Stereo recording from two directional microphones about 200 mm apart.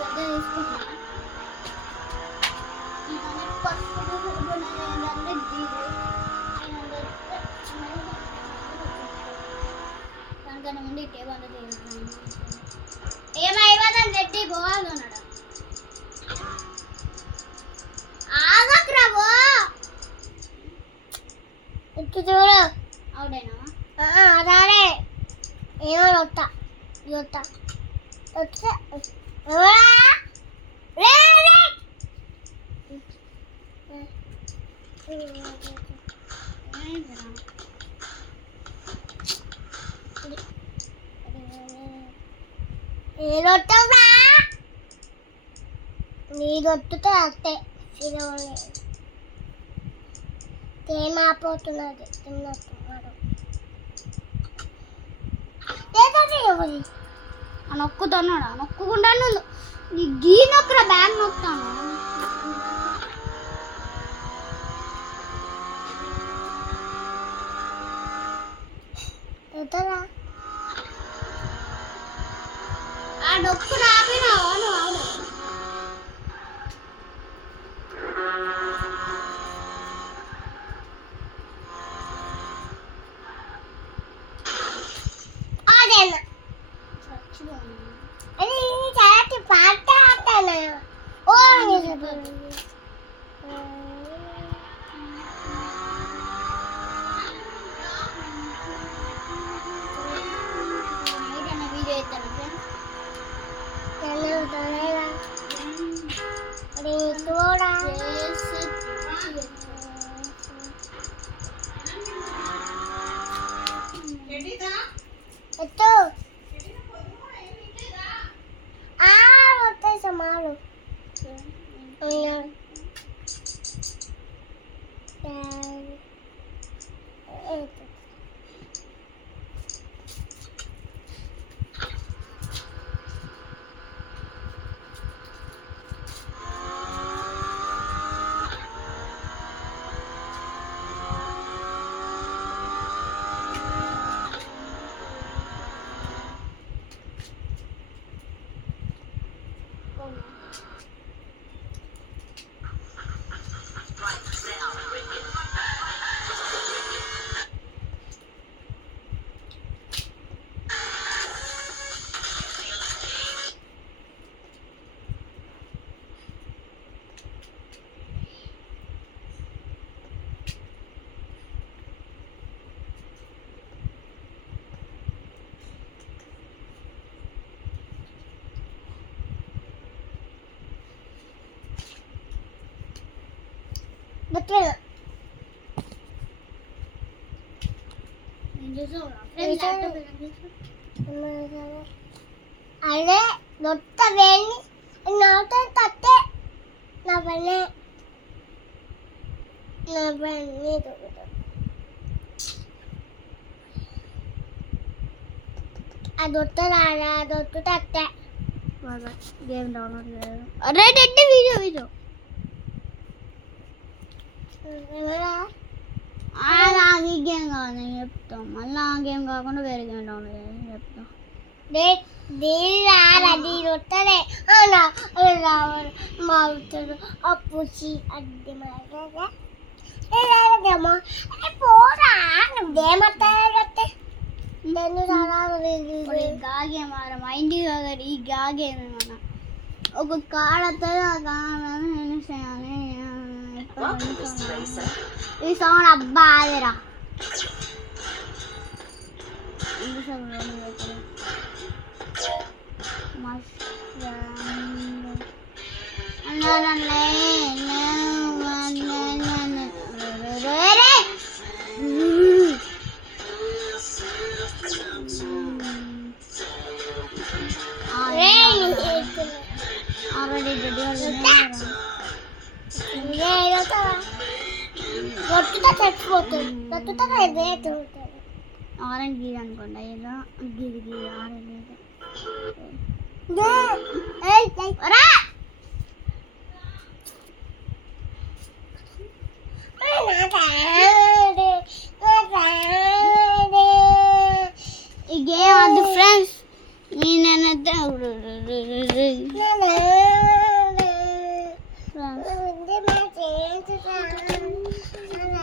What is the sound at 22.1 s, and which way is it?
A child's voice, 25° left (ahead or behind).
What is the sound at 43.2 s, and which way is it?
Child singing, 25° left (ahead or behind).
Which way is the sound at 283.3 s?
20° left (ahead or behind).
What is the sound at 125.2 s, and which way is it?
Child singing, 25° left (ahead or behind).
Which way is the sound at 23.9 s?
25° left (ahead or behind).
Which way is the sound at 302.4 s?
35° left (ahead or behind).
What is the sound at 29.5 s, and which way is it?
Babbling, 25° left (ahead or behind).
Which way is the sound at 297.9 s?
20° left (ahead or behind).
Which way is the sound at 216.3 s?
25° left (ahead or behind).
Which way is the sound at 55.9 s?
25° left (ahead or behind).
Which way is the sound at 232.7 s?
25° left (ahead or behind).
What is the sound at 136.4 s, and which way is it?
Vehicle, 10° right (ahead or behind).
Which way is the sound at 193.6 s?
25° left (ahead or behind).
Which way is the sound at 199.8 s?
30° left (ahead or behind).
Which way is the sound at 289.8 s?
25° left (ahead or behind).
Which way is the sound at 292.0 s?
25° left (ahead or behind).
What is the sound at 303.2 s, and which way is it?
Child singing, 35° left (ahead or behind).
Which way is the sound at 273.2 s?
25° left (ahead or behind).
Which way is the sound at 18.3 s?
Centre (ahead or behind).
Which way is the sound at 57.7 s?
10° left (ahead or behind).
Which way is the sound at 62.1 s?
15° right (ahead or behind).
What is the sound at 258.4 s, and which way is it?
Child singing, 10° left (ahead or behind).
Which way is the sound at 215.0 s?
25° left (ahead or behind).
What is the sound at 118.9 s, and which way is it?
Babbling, 25° left (ahead or behind).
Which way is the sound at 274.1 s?
Centre (ahead or behind).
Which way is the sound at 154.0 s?
10° right (ahead or behind).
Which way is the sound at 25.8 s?
25° left (ahead or behind).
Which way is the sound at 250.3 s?
Centre (ahead or behind).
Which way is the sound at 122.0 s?
30° left (ahead or behind).